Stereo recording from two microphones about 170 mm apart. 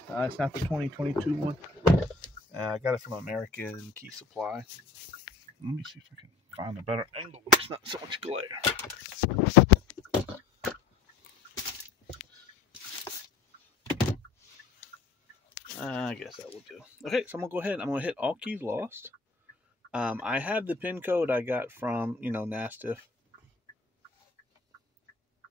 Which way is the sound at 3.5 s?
10° left (ahead or behind).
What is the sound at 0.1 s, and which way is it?
Speech, 10° left (ahead or behind).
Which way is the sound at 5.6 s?
25° right (ahead or behind).